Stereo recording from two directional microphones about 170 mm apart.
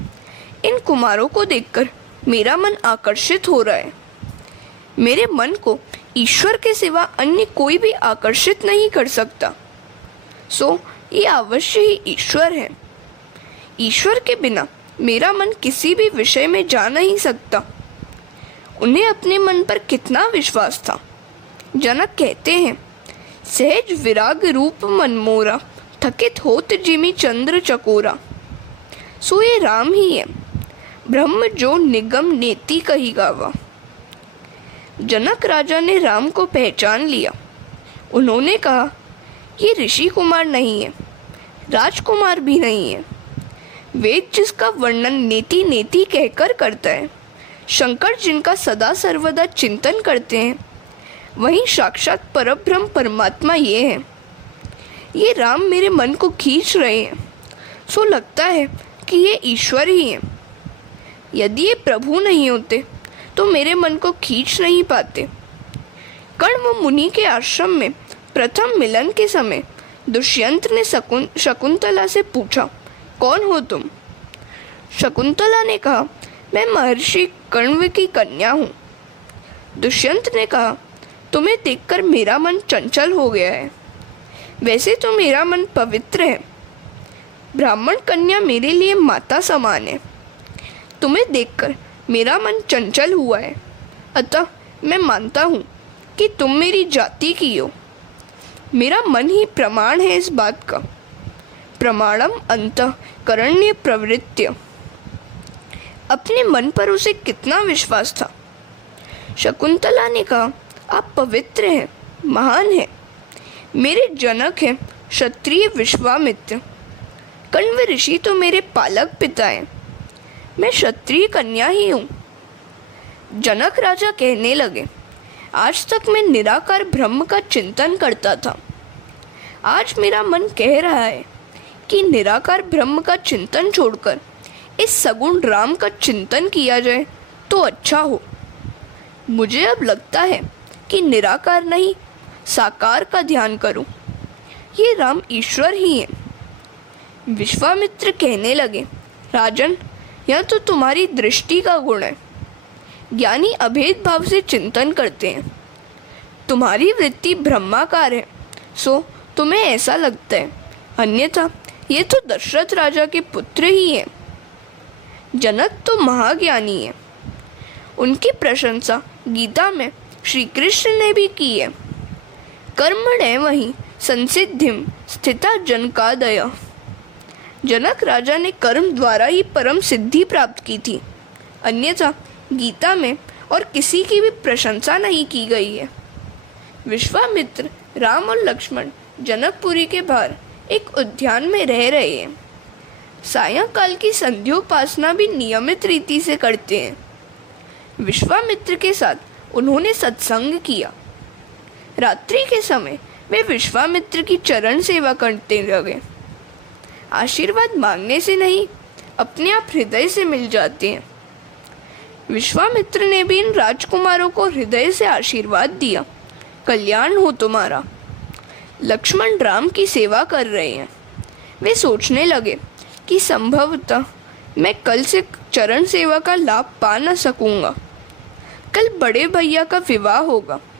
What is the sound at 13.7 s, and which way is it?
A woman's voice, 70° right (ahead or behind).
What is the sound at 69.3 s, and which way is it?
Speech, 65° right (ahead or behind).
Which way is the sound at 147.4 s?
55° right (ahead or behind).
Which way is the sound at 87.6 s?
60° right (ahead or behind).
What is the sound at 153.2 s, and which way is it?
A woman's voice, 55° right (ahead or behind).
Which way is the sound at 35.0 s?
65° right (ahead or behind).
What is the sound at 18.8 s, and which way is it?
A woman's voice, 65° right (ahead or behind).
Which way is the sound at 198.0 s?
55° right (ahead or behind).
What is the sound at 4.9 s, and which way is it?
A woman's voice, 60° right (ahead or behind).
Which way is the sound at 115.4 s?
55° right (ahead or behind).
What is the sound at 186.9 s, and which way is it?
A woman's voice, 60° right (ahead or behind).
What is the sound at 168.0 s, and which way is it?
A woman's voice, 60° right (ahead or behind).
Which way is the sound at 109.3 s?
65° right (ahead or behind).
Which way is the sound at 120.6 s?
70° right (ahead or behind).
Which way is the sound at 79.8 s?
65° right (ahead or behind).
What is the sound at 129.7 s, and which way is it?
A woman's voice, 55° right (ahead or behind).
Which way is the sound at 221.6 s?
70° right (ahead or behind).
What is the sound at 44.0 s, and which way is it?
A woman's voice, 60° right (ahead or behind).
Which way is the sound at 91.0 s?
60° right (ahead or behind).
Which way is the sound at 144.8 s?
55° right (ahead or behind).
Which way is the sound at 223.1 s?
70° right (ahead or behind).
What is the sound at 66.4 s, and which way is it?
Speech, 60° right (ahead or behind).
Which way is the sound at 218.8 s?
55° right (ahead or behind).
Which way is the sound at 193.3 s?
45° right (ahead or behind).